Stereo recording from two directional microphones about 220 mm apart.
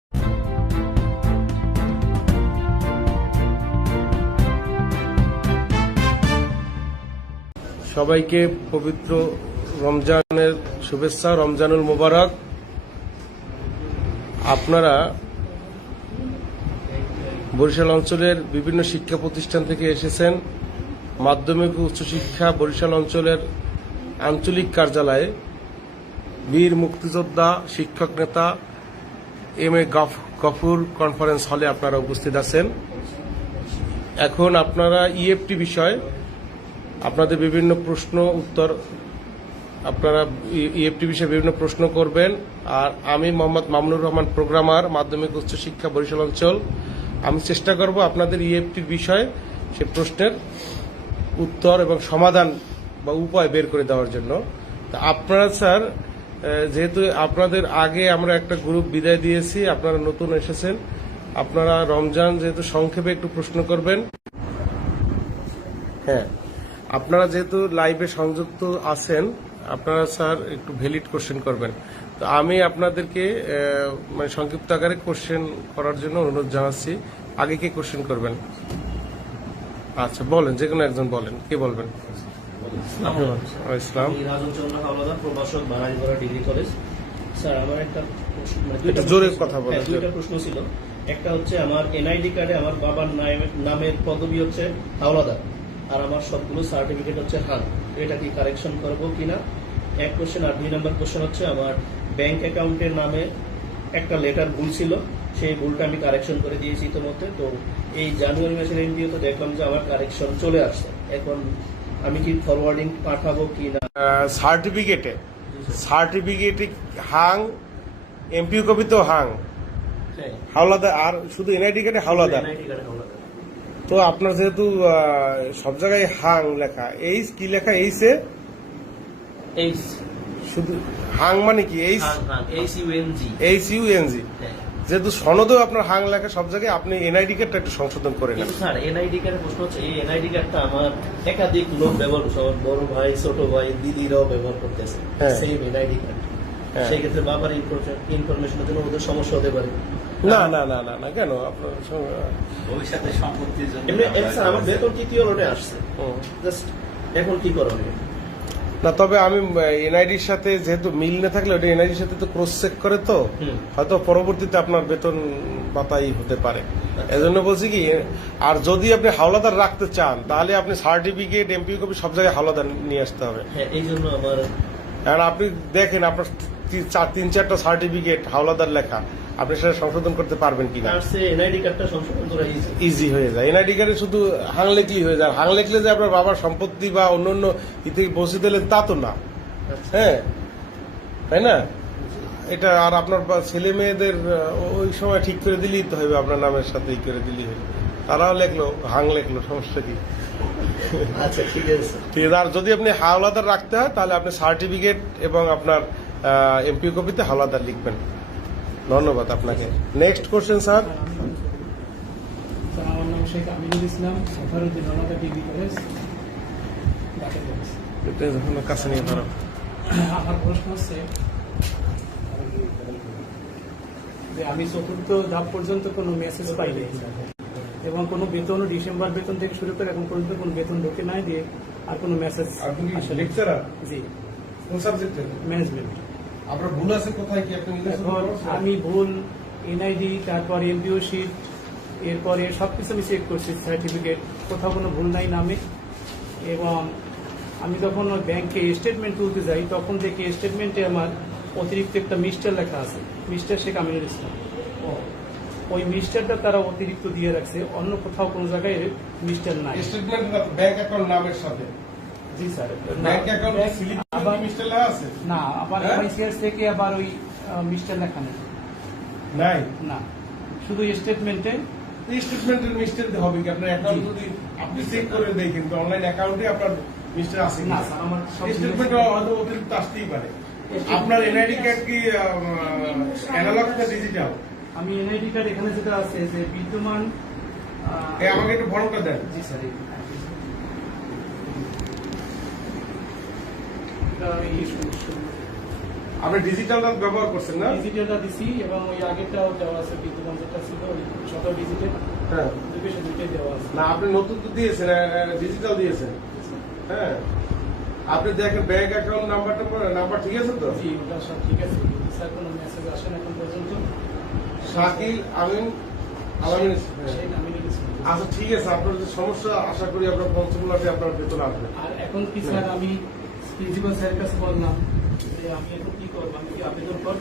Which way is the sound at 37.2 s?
5° left (ahead or behind).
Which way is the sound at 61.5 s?
10° left (ahead or behind).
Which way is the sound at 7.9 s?
10° left (ahead or behind).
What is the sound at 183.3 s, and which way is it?
A man's voice, 20° left (ahead or behind).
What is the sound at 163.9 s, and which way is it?
A man's voice, 15° left (ahead or behind).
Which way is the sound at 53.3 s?
10° left (ahead or behind).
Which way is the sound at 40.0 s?
10° left (ahead or behind).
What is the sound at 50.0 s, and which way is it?
A man's voice, 10° left (ahead or behind).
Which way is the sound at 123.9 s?
10° left (ahead or behind).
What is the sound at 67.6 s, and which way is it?
A man's voice, 15° left (ahead or behind).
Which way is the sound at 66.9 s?
5° left (ahead or behind).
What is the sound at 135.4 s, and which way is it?
A man's voice, 15° left (ahead or behind).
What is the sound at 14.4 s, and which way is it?
A man's voice, 10° left (ahead or behind).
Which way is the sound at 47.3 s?
10° left (ahead or behind).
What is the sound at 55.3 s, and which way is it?
A man's voice, 10° left (ahead or behind).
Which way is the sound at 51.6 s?
10° left (ahead or behind).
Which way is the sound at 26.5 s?
15° left (ahead or behind).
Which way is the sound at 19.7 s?
10° left (ahead or behind).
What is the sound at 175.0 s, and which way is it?
A man's voice, 15° left (ahead or behind).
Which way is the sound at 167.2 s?
15° left (ahead or behind).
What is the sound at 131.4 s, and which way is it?
A man's voice, 15° left (ahead or behind).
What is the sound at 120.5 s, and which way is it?
A man's voice, 10° left (ahead or behind).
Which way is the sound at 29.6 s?
5° left (ahead or behind).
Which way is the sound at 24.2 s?
5° left (ahead or behind).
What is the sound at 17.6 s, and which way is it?
A man's voice, 10° left (ahead or behind).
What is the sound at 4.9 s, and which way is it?
Music, centre (ahead or behind).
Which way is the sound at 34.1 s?
10° left (ahead or behind).